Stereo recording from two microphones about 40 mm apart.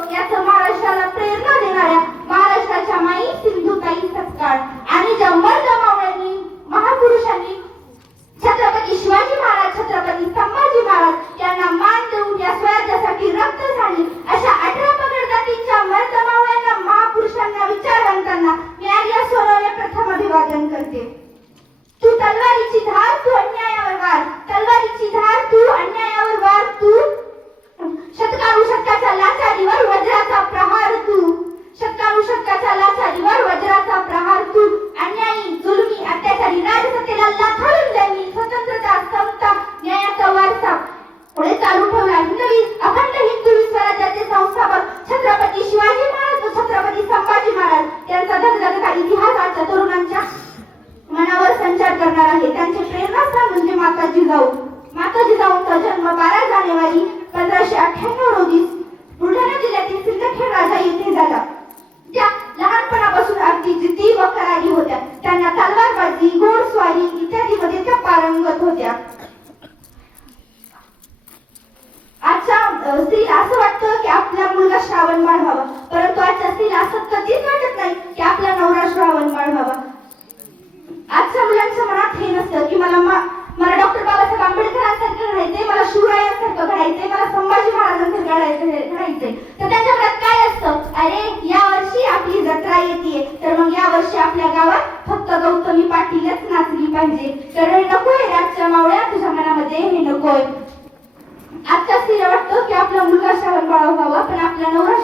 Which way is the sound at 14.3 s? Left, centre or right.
Centre.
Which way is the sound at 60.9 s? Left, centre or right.
Centre.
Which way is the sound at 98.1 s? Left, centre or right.
Centre.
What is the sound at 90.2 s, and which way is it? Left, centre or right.
Child singing, centre.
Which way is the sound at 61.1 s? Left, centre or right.
Centre.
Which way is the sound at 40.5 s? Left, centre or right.
Centre.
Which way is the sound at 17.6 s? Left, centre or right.
Centre.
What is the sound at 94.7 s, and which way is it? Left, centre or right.
Wind instrument, centre.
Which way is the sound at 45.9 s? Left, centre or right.
Centre.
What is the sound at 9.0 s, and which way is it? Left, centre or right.
Child singing, centre.